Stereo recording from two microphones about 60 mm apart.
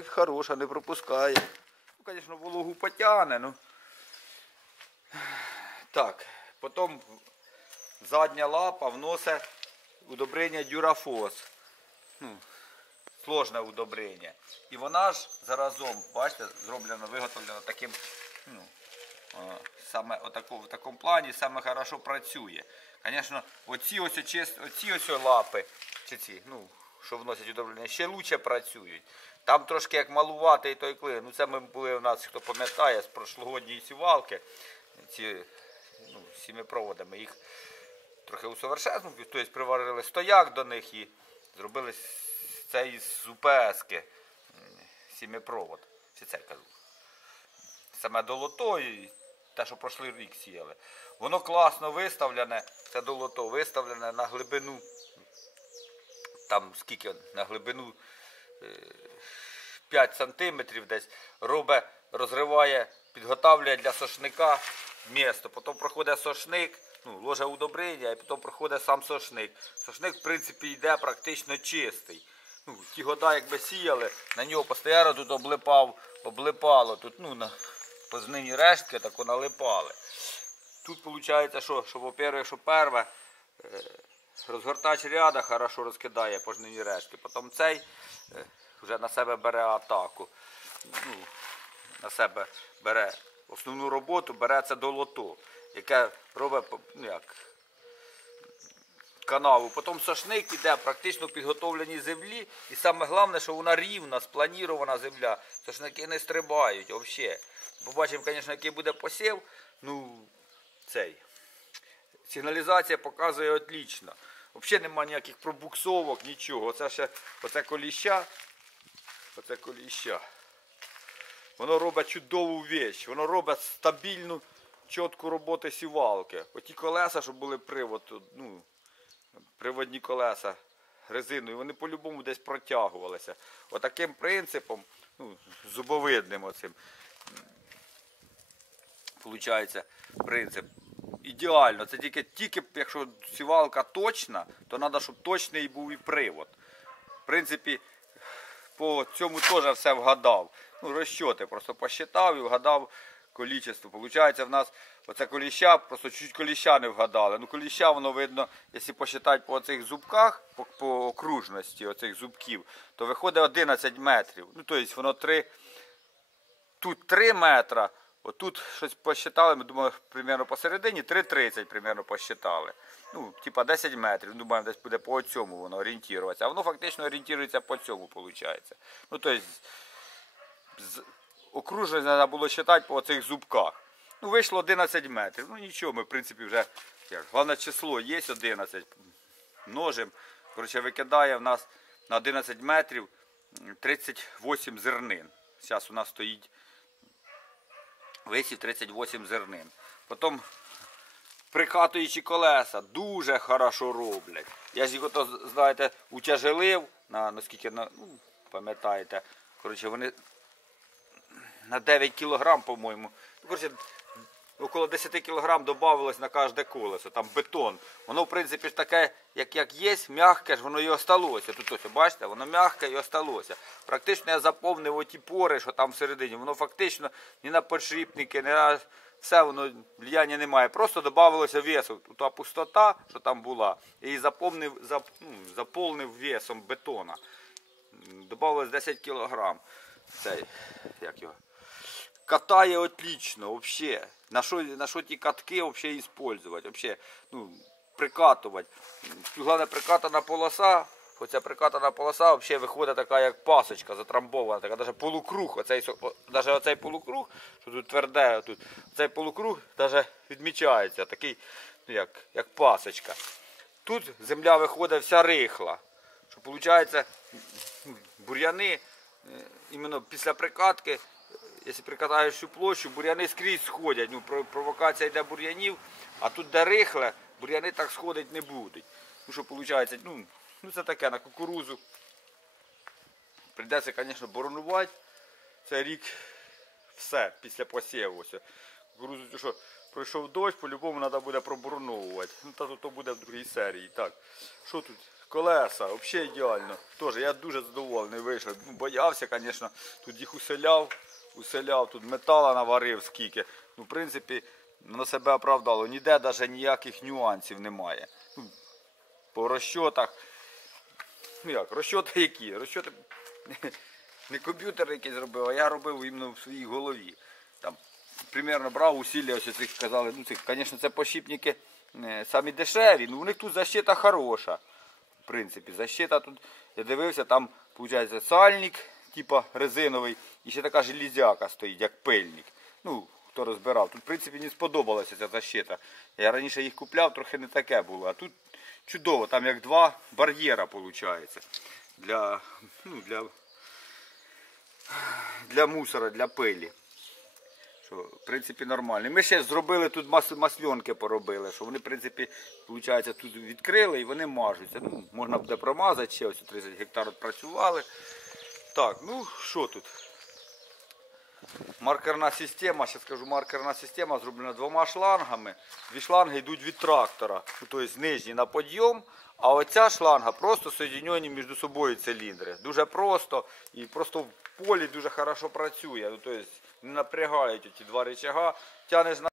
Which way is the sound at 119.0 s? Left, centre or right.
Centre.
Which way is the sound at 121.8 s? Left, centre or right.
Centre.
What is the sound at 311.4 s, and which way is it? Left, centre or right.
Speech, left.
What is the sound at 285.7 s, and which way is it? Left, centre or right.
Speech, centre.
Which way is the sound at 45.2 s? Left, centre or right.
Centre.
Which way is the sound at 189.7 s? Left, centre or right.
Centre.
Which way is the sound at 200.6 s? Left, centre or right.
Left.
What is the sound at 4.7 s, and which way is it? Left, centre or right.
Gasp, centre.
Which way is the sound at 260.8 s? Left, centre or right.
Centre.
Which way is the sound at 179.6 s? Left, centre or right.
Centre.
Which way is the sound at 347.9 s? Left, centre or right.
Centre.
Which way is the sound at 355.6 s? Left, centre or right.
Left.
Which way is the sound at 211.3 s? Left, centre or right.
Centre.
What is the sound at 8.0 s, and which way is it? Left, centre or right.
A man's voice, centre.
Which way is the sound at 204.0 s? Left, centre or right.
Left.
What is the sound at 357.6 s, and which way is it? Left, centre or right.
Speech, centre.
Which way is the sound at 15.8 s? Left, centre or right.
Left.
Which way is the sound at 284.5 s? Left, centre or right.
Centre.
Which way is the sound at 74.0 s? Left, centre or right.
Centre.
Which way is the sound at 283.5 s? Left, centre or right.
Centre.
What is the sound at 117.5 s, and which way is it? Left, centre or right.
Speech, centre.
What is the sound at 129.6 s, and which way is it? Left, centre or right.
Speech, centre.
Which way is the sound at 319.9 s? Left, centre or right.
Left.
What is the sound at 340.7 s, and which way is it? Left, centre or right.
Speech, centre.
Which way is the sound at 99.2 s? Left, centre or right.
Centre.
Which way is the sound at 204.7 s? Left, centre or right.
Centre.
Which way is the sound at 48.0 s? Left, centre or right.
Centre.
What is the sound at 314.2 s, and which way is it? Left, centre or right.
Speech, centre.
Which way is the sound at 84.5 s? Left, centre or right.
Centre.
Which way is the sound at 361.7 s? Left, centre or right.
Centre.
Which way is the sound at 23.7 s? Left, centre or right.
Centre.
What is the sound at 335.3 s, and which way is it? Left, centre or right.
Speech, centre.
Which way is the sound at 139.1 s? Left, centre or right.
Centre.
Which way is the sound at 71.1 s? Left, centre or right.
Centre.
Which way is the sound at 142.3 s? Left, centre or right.
Centre.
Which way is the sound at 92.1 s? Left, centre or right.
Centre.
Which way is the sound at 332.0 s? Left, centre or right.
Left.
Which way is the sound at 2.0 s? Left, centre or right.
Left.